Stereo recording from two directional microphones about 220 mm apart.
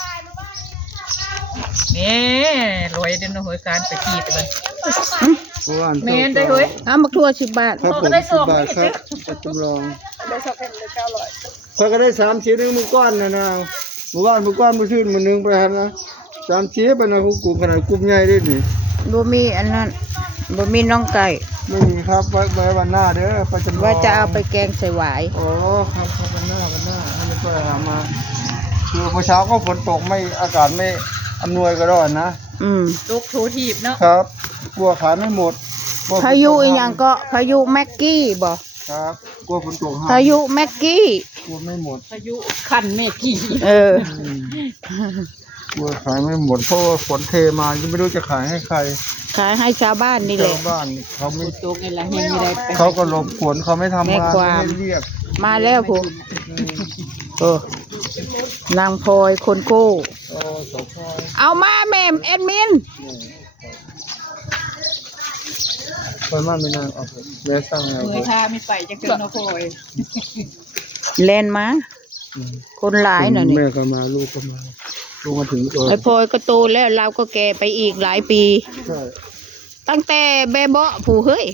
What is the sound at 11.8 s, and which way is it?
Speech, 50° right (ahead or behind).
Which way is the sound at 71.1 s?
5° right (ahead or behind).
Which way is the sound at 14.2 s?
35° right (ahead or behind).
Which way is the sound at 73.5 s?
50° left (ahead or behind).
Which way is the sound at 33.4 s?
Centre (ahead or behind).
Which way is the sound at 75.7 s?
25° right (ahead or behind).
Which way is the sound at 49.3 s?
25° right (ahead or behind).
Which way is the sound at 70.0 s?
45° left (ahead or behind).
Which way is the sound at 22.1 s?
30° right (ahead or behind).